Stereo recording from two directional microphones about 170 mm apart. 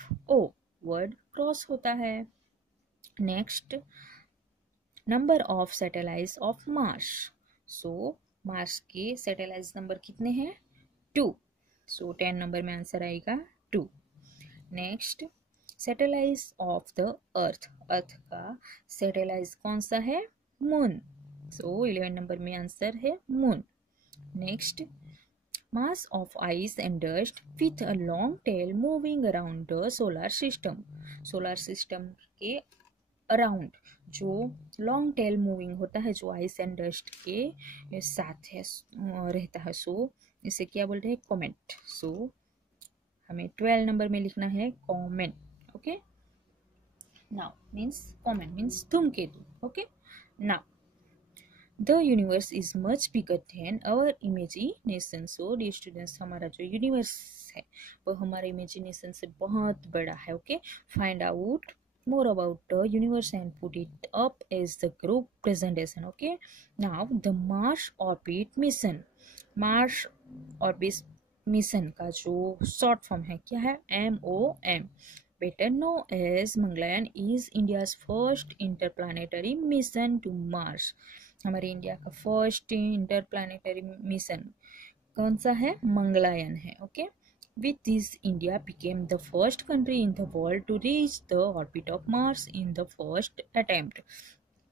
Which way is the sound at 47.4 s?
55° right (ahead or behind).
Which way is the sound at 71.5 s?
55° right (ahead or behind).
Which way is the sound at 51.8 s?
55° right (ahead or behind).